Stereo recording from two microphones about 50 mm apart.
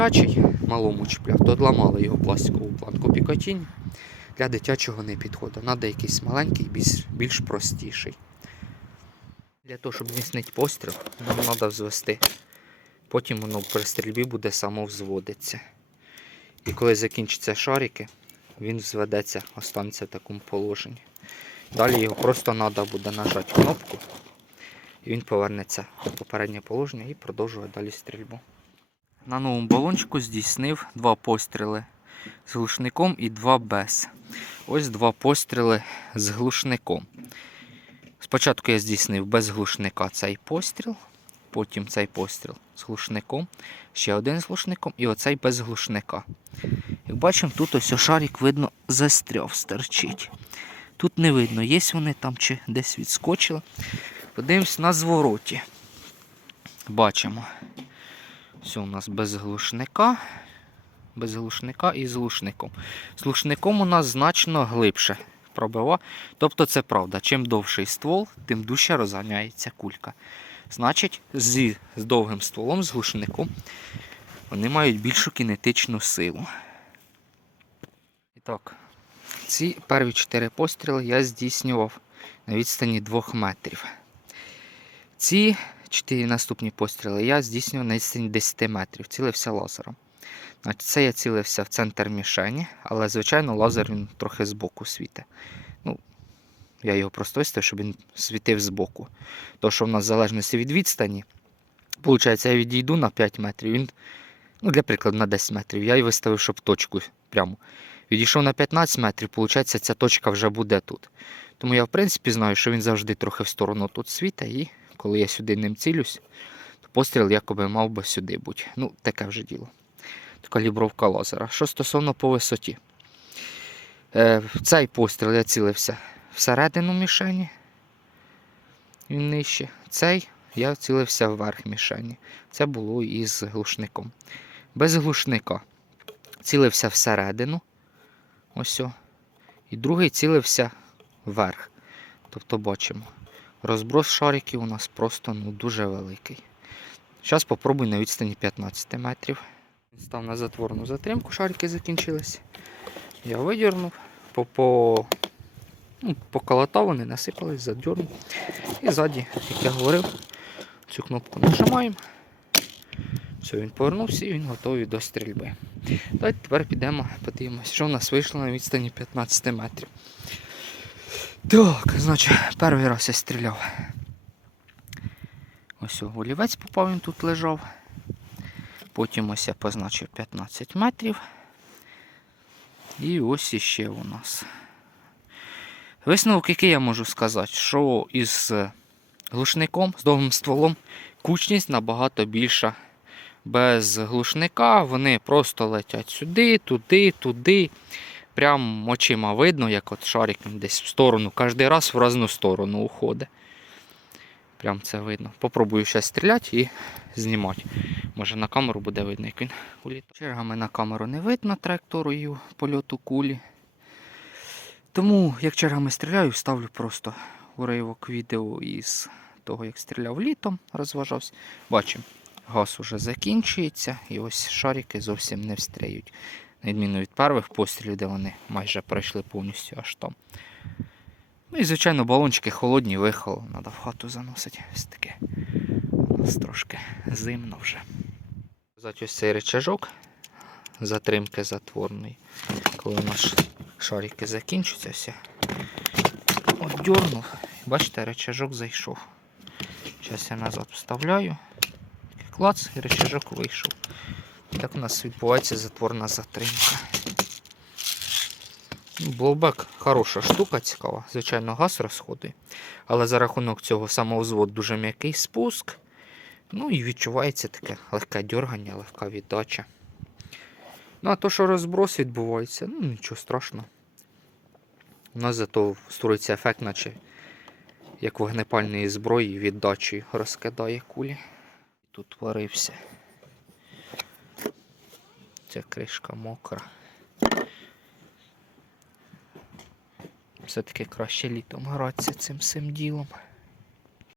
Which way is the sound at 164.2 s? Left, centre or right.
Centre.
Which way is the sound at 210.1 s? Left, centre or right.
Right.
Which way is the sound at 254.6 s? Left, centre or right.
Right.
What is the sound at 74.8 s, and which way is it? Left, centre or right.
Speech, right.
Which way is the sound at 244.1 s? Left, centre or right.
Right.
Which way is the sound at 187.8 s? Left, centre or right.
Right.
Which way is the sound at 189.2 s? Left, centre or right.
Right.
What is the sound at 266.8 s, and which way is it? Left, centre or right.
Speech, right.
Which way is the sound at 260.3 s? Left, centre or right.
Centre.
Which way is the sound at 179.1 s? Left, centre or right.
Right.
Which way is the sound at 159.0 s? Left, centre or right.
Right.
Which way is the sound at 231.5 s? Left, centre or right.
Right.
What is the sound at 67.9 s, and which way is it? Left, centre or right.
Speech, right.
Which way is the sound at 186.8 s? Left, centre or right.
Right.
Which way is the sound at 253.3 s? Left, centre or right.
Right.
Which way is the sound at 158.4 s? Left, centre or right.
Right.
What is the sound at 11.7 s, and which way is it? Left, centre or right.
Speech, right.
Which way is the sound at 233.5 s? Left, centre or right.
Right.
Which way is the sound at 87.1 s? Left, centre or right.
Right.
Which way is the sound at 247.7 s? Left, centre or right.
Right.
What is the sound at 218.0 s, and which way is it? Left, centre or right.
Speech, right.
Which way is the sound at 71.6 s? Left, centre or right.
Right.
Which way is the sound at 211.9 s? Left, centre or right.
Right.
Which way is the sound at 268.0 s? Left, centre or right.
Right.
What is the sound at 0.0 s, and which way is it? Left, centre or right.
Speech, right.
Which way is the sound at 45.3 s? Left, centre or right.
Right.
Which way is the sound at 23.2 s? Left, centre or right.
Right.